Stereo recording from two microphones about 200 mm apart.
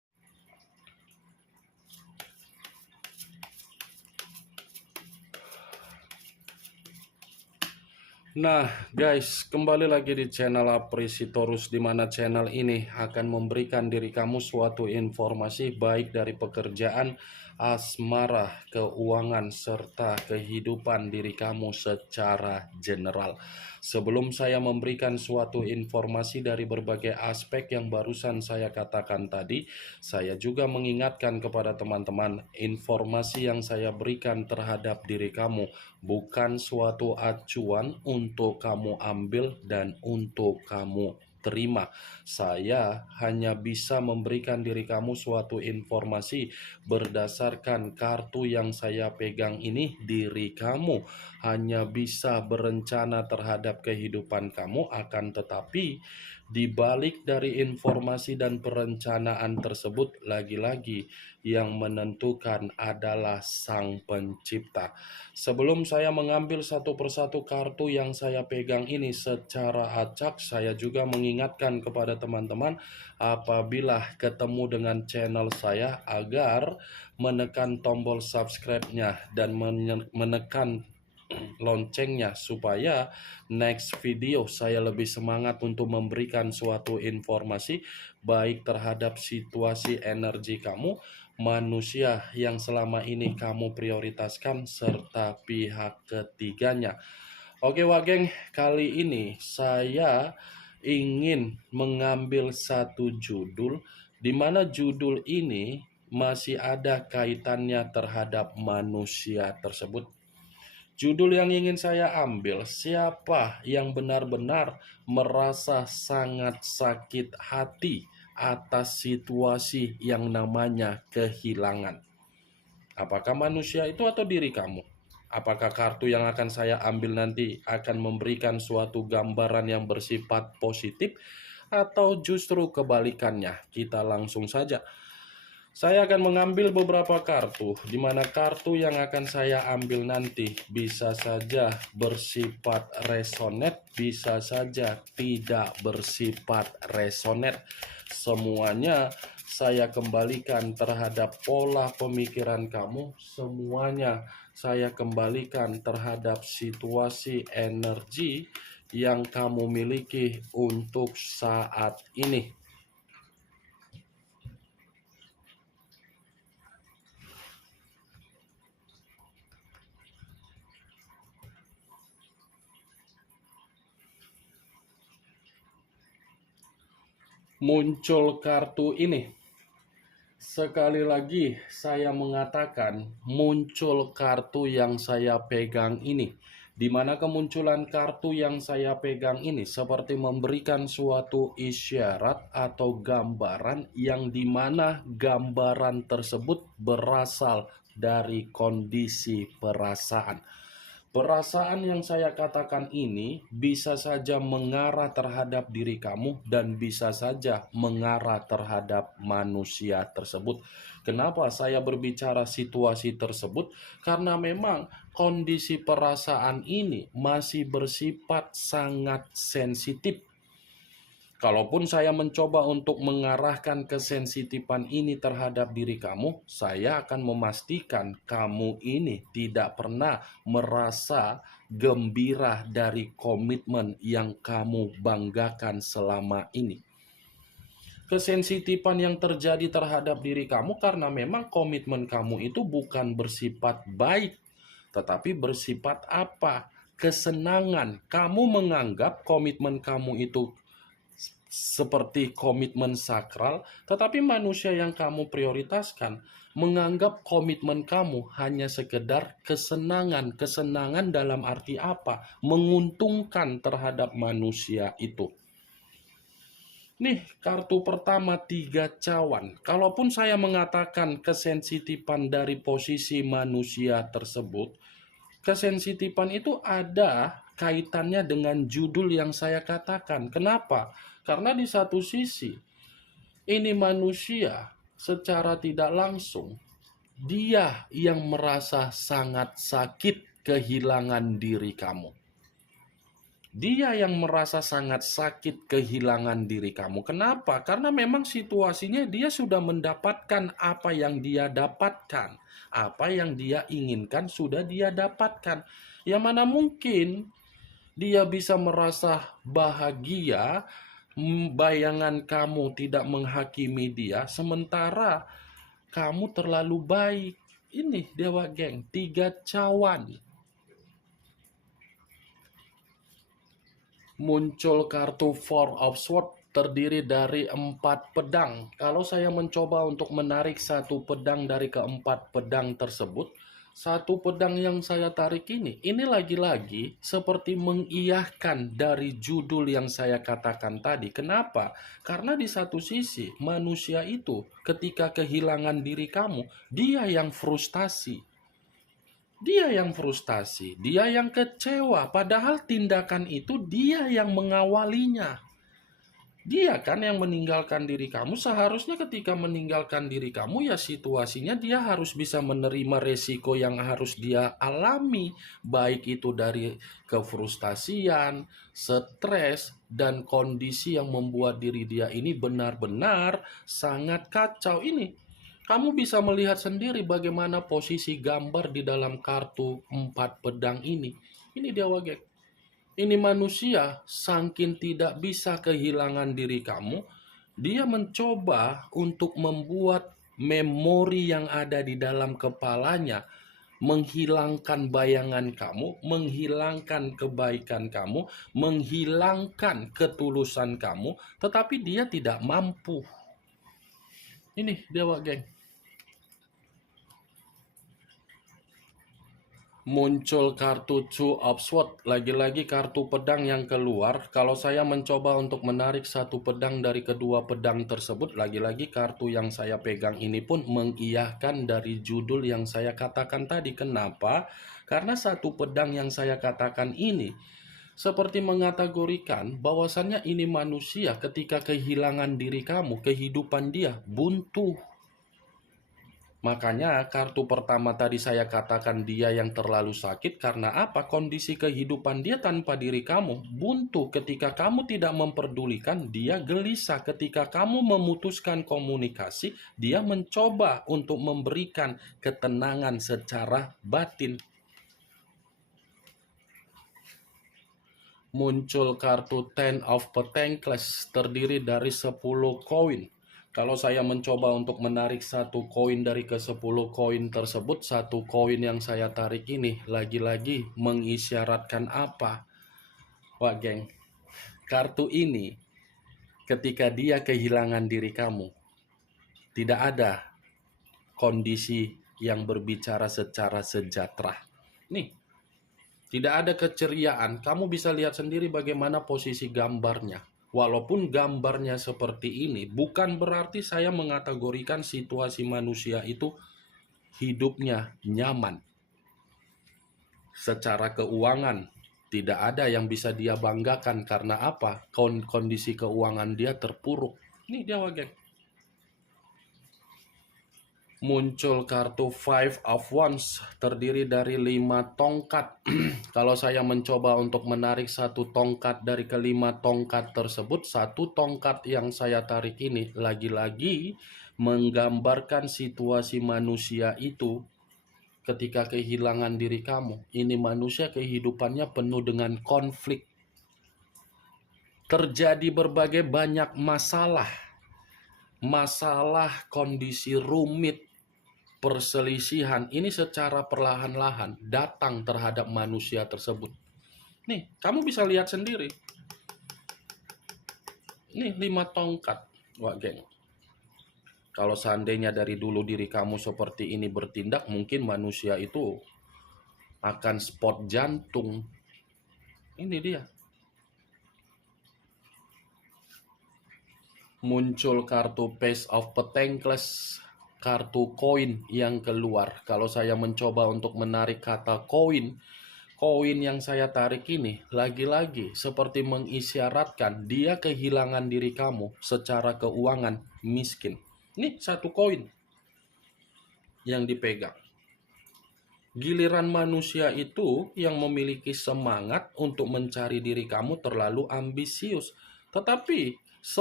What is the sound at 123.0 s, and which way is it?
Speech, 45° left (ahead or behind).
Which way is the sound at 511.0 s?
55° left (ahead or behind).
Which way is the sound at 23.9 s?
45° left (ahead or behind).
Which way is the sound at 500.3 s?
55° left (ahead or behind).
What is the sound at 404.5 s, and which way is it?
Speech, 50° left (ahead or behind).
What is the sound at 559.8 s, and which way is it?
Speech, 50° left (ahead or behind).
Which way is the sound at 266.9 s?
45° left (ahead or behind).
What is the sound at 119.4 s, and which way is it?
Speech, 50° left (ahead or behind).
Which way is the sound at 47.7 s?
45° left (ahead or behind).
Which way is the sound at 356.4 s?
45° left (ahead or behind).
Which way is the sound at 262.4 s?
45° left (ahead or behind).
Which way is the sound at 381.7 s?
50° left (ahead or behind).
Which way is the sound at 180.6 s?
45° left (ahead or behind).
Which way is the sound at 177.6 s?
50° left (ahead or behind).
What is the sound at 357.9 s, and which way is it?
Speech, 50° left (ahead or behind).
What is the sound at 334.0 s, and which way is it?
Speech, 45° left (ahead or behind).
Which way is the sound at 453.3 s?
50° left (ahead or behind).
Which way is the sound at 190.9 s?
55° left (ahead or behind).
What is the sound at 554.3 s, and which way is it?
Speech, 50° left (ahead or behind).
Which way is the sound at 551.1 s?
50° left (ahead or behind).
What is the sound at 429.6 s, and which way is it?
Speech, 45° left (ahead or behind).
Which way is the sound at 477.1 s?
50° left (ahead or behind).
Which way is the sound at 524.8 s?
50° left (ahead or behind).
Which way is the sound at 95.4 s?
45° left (ahead or behind).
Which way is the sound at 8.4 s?
50° left (ahead or behind).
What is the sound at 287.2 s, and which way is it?
Speech, 50° left (ahead or behind).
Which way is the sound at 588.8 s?
50° left (ahead or behind).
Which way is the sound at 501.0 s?
50° left (ahead or behind).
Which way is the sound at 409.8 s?
60° left (ahead or behind).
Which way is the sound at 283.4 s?
45° left (ahead or behind).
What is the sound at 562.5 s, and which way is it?
Speech, 50° left (ahead or behind).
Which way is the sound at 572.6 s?
50° left (ahead or behind).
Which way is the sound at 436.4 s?
45° left (ahead or behind).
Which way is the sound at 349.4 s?
45° left (ahead or behind).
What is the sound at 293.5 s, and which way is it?
Speech, 45° left (ahead or behind).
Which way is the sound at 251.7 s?
45° left (ahead or behind).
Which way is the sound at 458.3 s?
50° left (ahead or behind).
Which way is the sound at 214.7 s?
45° left (ahead or behind).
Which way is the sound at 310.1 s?
50° left (ahead or behind).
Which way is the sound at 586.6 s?
55° left (ahead or behind).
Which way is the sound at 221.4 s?
50° left (ahead or behind).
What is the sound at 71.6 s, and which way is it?
Speech, 45° left (ahead or behind).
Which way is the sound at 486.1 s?
55° left (ahead or behind).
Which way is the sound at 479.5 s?
50° left (ahead or behind).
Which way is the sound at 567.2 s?
55° left (ahead or behind).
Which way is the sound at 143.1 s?
50° left (ahead or behind).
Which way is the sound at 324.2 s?
55° left (ahead or behind).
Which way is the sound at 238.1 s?
45° left (ahead or behind).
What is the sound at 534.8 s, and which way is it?
Speech, 50° left (ahead or behind).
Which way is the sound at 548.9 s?
Centre (ahead or behind).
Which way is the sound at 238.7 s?
45° left (ahead or behind).